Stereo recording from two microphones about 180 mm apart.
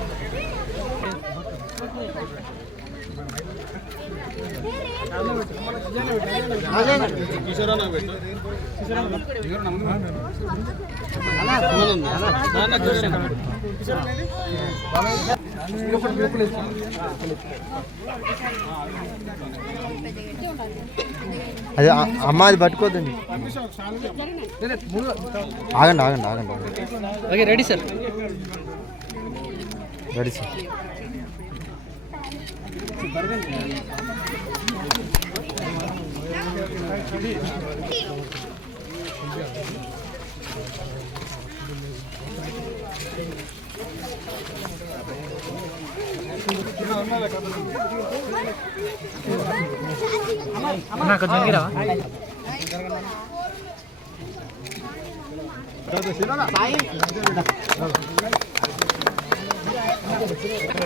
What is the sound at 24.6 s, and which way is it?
Speech, 15° right (ahead or behind).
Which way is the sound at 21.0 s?
75° left (ahead or behind).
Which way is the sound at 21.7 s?
10° left (ahead or behind).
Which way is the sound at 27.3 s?
60° right (ahead or behind).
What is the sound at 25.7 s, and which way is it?
A man's voice, 10° left (ahead or behind).